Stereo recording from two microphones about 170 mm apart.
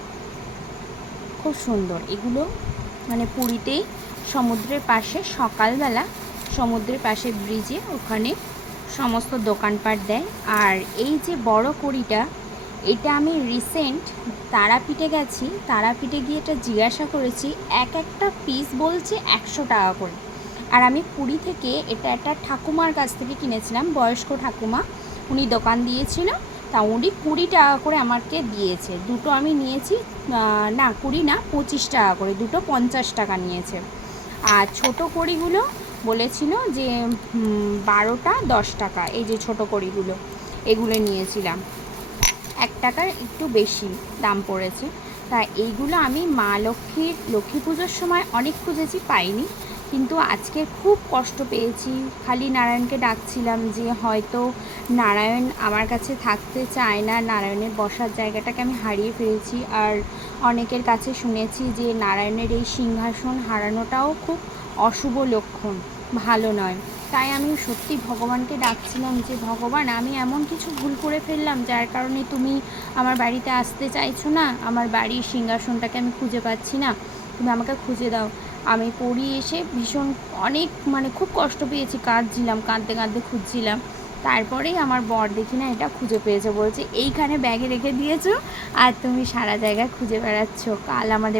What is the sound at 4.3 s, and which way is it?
A woman's voice, 10° left (ahead or behind).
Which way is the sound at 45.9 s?
15° left (ahead or behind).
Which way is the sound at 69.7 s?
10° left (ahead or behind).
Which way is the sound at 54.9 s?
10° left (ahead or behind).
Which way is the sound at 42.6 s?
15° left (ahead or behind).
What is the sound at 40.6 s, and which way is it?
Speech, 10° left (ahead or behind).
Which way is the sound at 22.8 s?
15° left (ahead or behind).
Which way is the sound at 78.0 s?
15° left (ahead or behind).